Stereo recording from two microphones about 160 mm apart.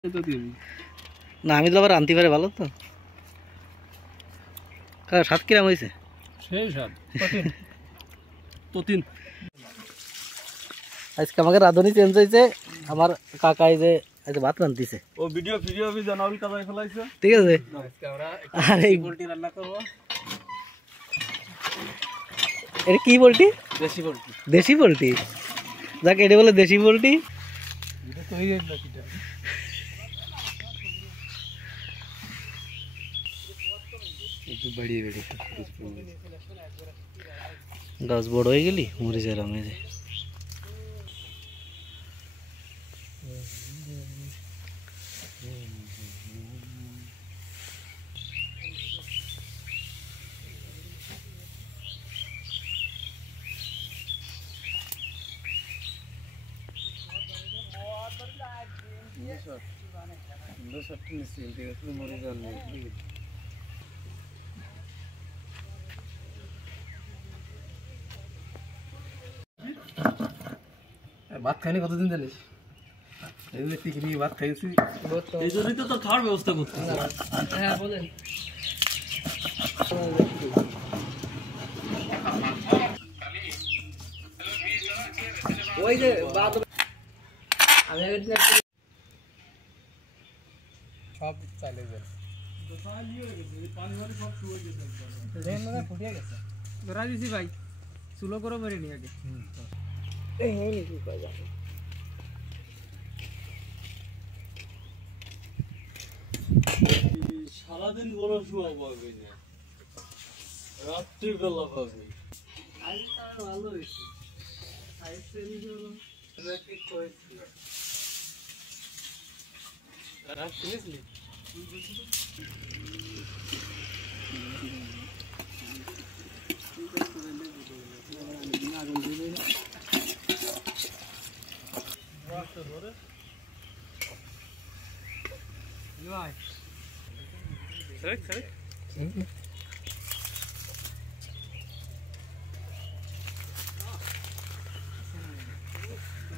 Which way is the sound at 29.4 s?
Centre (ahead or behind).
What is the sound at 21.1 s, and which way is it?
Goat, 5° left (ahead or behind).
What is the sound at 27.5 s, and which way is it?
Single-lens reflex camera, 10° left (ahead or behind).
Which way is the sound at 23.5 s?
10° left (ahead or behind).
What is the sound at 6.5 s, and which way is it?
Speech, 35° right (ahead or behind).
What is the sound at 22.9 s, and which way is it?
Speech, 10° right (ahead or behind).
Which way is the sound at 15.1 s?
5° left (ahead or behind).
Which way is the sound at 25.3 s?
15° left (ahead or behind).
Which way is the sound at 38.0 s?
5° right (ahead or behind).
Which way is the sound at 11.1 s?
10° right (ahead or behind).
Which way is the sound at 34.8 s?
55° right (ahead or behind).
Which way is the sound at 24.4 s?
5° right (ahead or behind).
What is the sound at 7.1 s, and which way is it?
Speech, 10° right (ahead or behind).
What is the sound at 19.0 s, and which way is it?
Cutlery, centre (ahead or behind).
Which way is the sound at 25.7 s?
10° right (ahead or behind).